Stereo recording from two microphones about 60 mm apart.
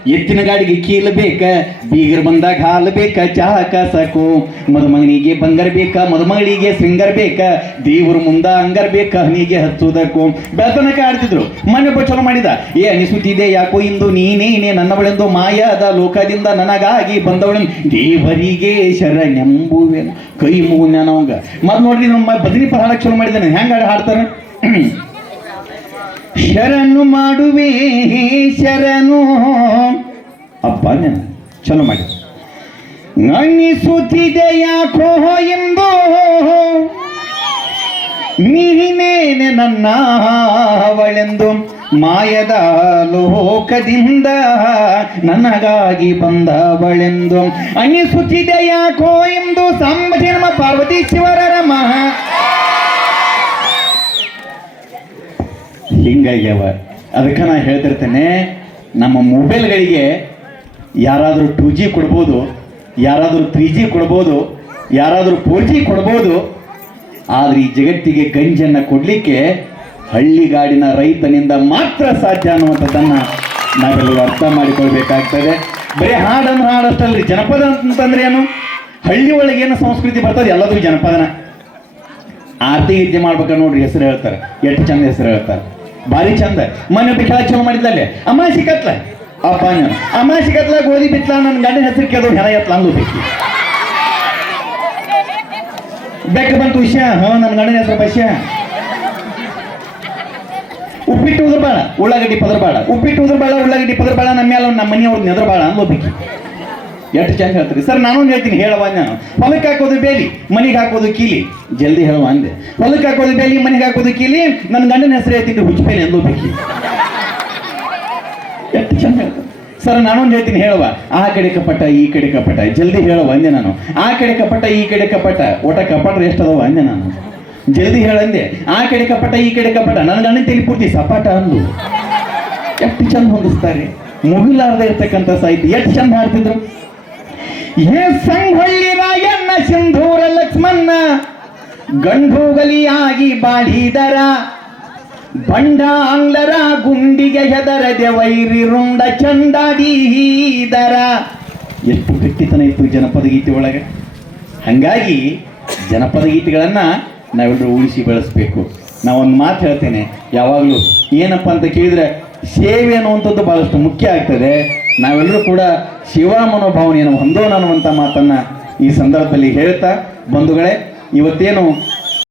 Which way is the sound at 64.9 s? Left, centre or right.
Centre.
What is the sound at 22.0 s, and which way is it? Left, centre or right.
Speech, centre.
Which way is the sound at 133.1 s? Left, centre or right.
Left.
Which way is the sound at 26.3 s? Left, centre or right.
Left.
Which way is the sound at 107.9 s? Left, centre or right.
Centre.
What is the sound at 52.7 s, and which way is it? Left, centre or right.
Crowd, centre.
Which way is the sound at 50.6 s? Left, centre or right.
Left.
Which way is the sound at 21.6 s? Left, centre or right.
Centre.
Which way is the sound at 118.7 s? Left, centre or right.
Centre.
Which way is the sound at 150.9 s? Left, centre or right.
Left.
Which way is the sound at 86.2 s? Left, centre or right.
Centre.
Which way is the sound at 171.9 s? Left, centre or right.
Left.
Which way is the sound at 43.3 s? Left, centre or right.
Left.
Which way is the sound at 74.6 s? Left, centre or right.
Centre.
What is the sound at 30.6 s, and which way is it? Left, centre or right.
Speech, left.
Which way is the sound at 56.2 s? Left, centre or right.
Centre.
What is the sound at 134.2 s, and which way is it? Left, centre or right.
A man's voice, centre.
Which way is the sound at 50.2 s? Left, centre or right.
Centre.